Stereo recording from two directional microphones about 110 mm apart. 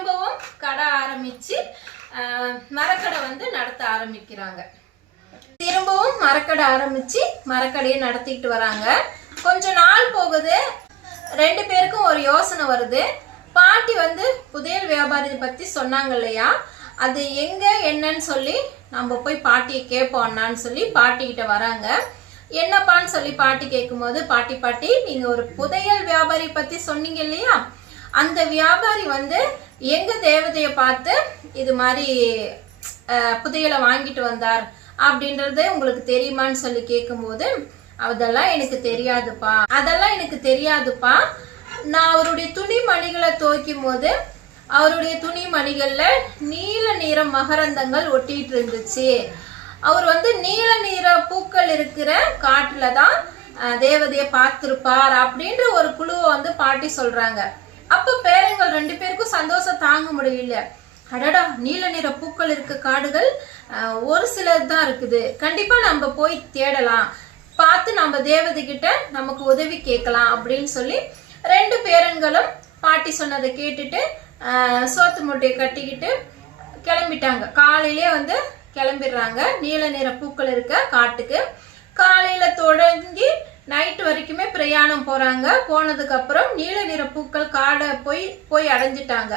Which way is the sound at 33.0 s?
15° left (ahead or behind).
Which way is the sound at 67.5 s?
15° left (ahead or behind).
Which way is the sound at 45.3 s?
15° left (ahead or behind).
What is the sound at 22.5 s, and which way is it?
A woman's voice, 10° left (ahead or behind).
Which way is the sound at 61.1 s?
15° left (ahead or behind).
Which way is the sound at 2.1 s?
15° left (ahead or behind).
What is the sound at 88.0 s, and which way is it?
A woman's voice, 15° left (ahead or behind).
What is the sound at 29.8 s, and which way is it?
A woman's voice, 15° left (ahead or behind).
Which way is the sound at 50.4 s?
15° left (ahead or behind).